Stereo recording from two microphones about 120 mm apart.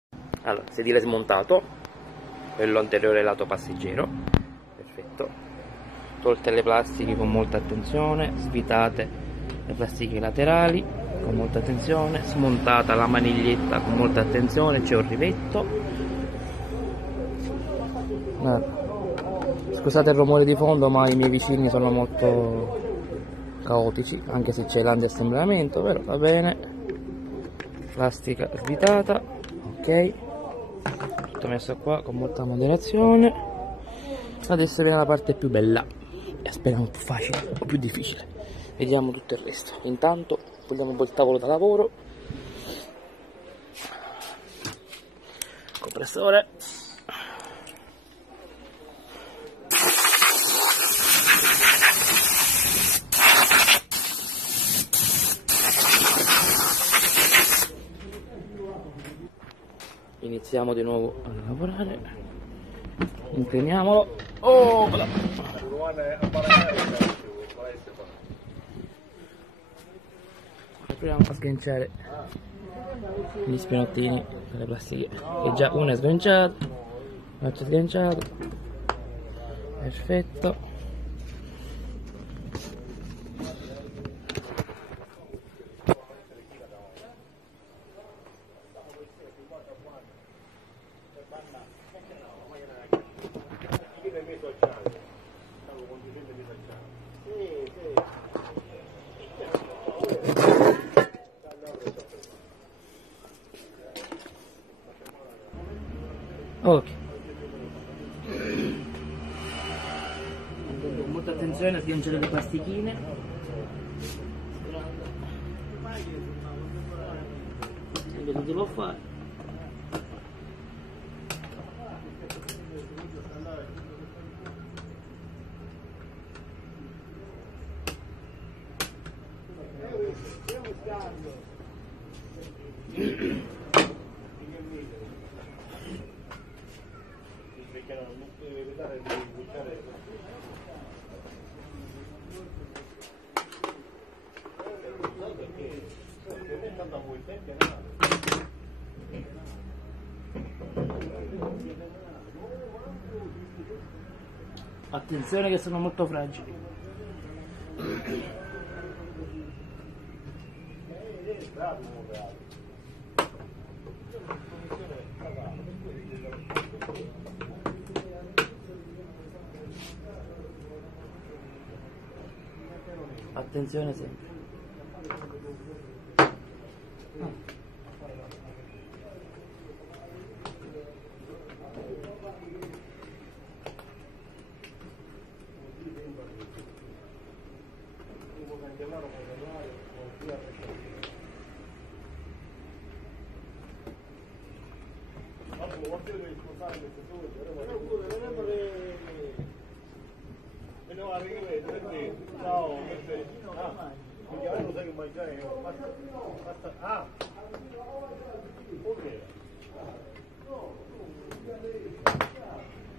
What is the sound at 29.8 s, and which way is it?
A man's voice, 25° left (ahead or behind).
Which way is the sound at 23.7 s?
30° left (ahead or behind).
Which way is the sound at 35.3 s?
45° left (ahead or behind).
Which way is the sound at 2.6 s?
5° left (ahead or behind).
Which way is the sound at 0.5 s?
20° left (ahead or behind).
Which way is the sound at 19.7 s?
30° left (ahead or behind).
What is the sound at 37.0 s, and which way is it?
Speech, 25° left (ahead or behind).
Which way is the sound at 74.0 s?
40° left (ahead or behind).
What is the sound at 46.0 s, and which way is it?
Speech, 30° right (ahead or behind).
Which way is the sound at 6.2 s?
10° left (ahead or behind).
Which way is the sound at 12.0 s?
15° left (ahead or behind).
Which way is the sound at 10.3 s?
5° left (ahead or behind).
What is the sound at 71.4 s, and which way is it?
Speech, 20° left (ahead or behind).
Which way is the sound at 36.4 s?
35° left (ahead or behind).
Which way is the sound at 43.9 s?
35° left (ahead or behind).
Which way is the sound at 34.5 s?
30° left (ahead or behind).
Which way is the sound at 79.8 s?
30° left (ahead or behind).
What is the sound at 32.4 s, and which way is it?
Speech, 45° left (ahead or behind).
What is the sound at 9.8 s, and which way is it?
Speech, 15° right (ahead or behind).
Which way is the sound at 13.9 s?
20° left (ahead or behind).